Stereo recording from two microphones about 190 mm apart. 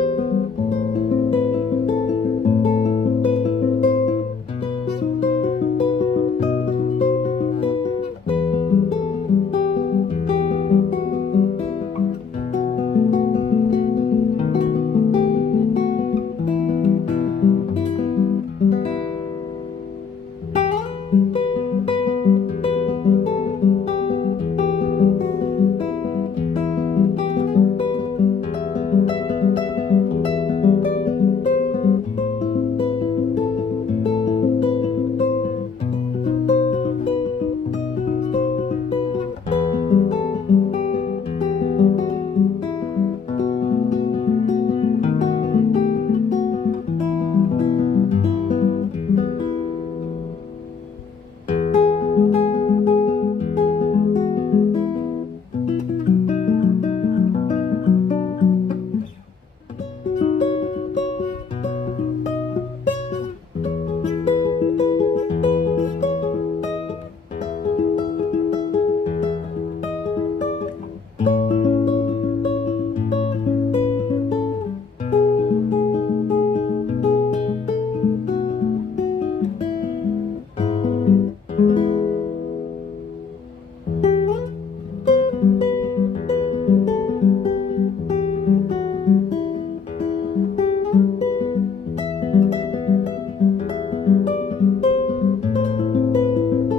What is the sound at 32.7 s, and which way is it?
Music, 30° left (ahead or behind).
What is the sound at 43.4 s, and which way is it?
Music, 25° left (ahead or behind).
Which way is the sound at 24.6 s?
35° left (ahead or behind).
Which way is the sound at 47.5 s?
25° left (ahead or behind).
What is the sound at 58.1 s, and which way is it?
Music, 35° left (ahead or behind).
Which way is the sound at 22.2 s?
30° left (ahead or behind).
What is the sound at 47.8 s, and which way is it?
Music, 35° left (ahead or behind).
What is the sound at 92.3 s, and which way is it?
Music, 35° left (ahead or behind).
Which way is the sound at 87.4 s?
35° left (ahead or behind).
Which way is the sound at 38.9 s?
30° left (ahead or behind).